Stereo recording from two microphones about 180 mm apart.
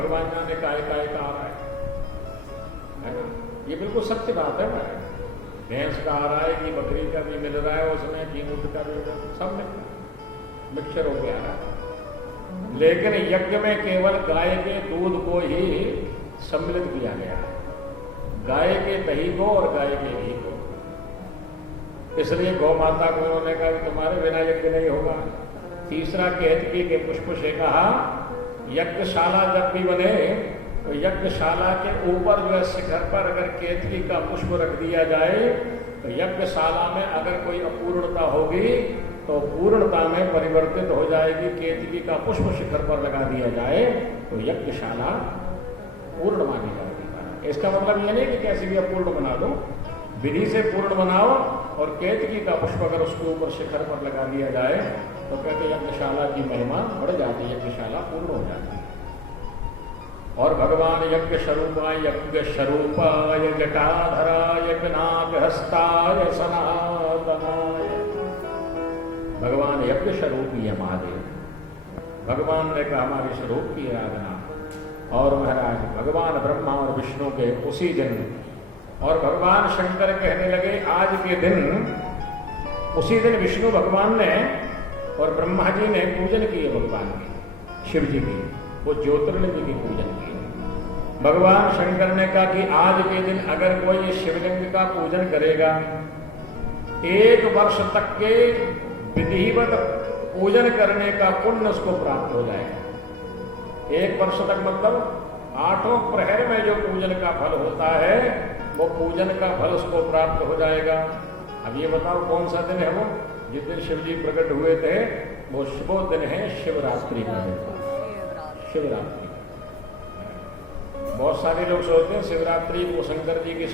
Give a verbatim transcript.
भगवान जाने काय काय का आ रहा है, है ना। ये बिल्कुल सत्य बात है भाई। भैंस का आ रहा है कि बकरी का भी मिल रहा है उसमें, कि ऊँट का भी सब मिल रहा है, मिक्सचर हो गया है। लेकिन यज्ञ में केवल गाय के दूध को ही सम्मिलित किया गया है, गाय के दही को और गाय के घी को। इसलिए गौ माता को उन्होंने कहा तुम्हारे बिना यज्ञ नहीं होगा। तीसरा केतकी के पुष्प से कहा यज्ञशाला जब भी बने तो यज्ञशाला के ऊपर जो है शिखर पर अगर केतकी का पुष्प रख दिया जाए तो यज्ञशाला में अगर कोई अपूर्णता होगी तो पूर्णता में परिवर्तित हो जाएगी। केतकी का पुष्प शिखर पर लगा दिया जाए तो यज्ञशाला पूर्ण मानी जाएगी। इसका मतलब यह नहीं कि कैसे भी अपूर्ण बना दो, विधि से पूर्ण बनाओ और केतकी का पुष्प अगर उसके ऊपर शिखर पर लगा दिया जाए तो कहते यज्ञशाला की महिमा बढ़ जाती है, यज्ञशाला पूर्ण हो जाती है। और भगवान यज्ञ स्वरूपाय यज्ञ स्वरूपाय जटाधराय पिनाकहस्ताय सनातनाय, भगवान यज्ञ स्वरूपी है महादेव। भगवान ने कहा हमारे स्वरूप की आराधना। और महाराज भगवान ब्रह्मा और विष्णु के उसी दिन और भगवान शंकर कहने लगे आज के दिन, उसी दिन विष्णु भगवान ने और ब्रह्मा जी ने पूजन किए भगवान की, शिव जी की, वो ज्योतिर्लिंग की पूजन किए। भगवान शंकर ने कहा कि आज के दिन अगर कोई शिवलिंग का पूजन करेगा, एक वर्ष तक के विधिवत पूजन करने का पुण्य उसको प्राप्त हो जाएगा। एक वर्ष तक मतलब आठों प्रहर में जो पूजन का फल होता है वो पूजन का फल उसको प्राप्त हो जाएगा। अब ये बताओ कौन सा दिन है वो जिस दिन शिव जी प्रकट हुए थे? वो शुभ दिन है शिवरात्रि का दिन, शिवरात्रि। बहुत सारे लोग सोचते हैं शिवरात्रि को शंकर जी की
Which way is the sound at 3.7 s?
55° right (ahead or behind).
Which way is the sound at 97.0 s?
55° right (ahead or behind).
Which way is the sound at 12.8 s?
55° right (ahead or behind).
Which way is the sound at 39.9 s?
55° right (ahead or behind).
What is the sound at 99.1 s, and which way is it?
A man's voice, 55° right (ahead or behind).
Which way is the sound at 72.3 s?
55° right (ahead or behind).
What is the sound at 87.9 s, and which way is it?
Speech, 50° right (ahead or behind).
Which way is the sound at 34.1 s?
55° right (ahead or behind).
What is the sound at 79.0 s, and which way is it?
A man's voice, 55° right (ahead or behind).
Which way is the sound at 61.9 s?
55° right (ahead or behind).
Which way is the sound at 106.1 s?
55° right (ahead or behind).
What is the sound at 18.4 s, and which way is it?
A man's voice, 55° right (ahead or behind).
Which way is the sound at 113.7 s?
55° right (ahead or behind).